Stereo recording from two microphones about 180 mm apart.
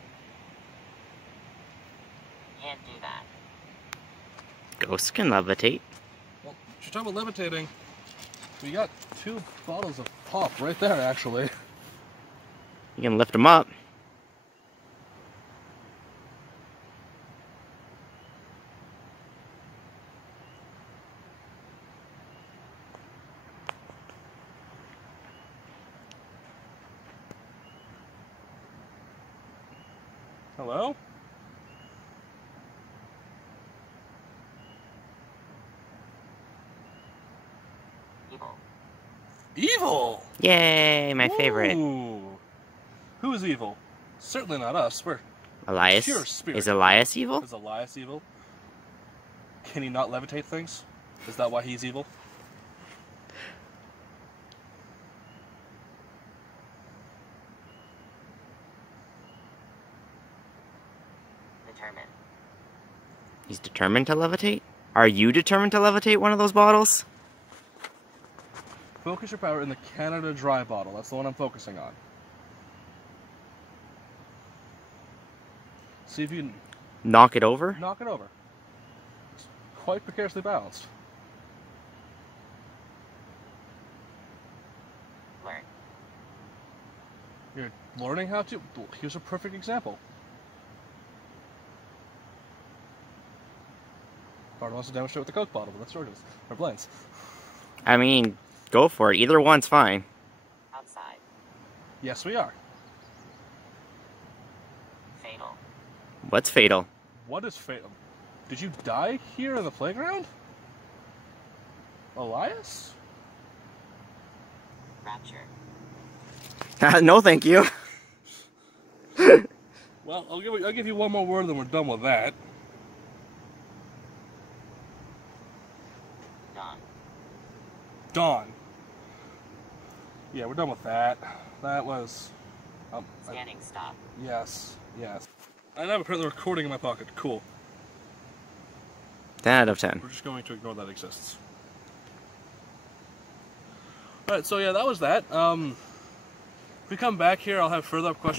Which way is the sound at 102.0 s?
20° right (ahead or behind).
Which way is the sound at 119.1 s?
5° left (ahead or behind).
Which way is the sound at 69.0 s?
15° right (ahead or behind).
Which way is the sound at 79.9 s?
25° right (ahead or behind).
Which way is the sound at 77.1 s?
5° left (ahead or behind).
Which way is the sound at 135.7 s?
Centre (ahead or behind).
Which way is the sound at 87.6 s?
25° right (ahead or behind).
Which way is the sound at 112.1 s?
20° right (ahead or behind).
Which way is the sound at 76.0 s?
20° right (ahead or behind).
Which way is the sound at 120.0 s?
25° right (ahead or behind).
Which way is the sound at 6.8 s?
Centre (ahead or behind).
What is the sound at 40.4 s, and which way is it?
Speech, 10° left (ahead or behind).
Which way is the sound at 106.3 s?
5° left (ahead or behind).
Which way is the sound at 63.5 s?
5° left (ahead or behind).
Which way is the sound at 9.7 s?
15° right (ahead or behind).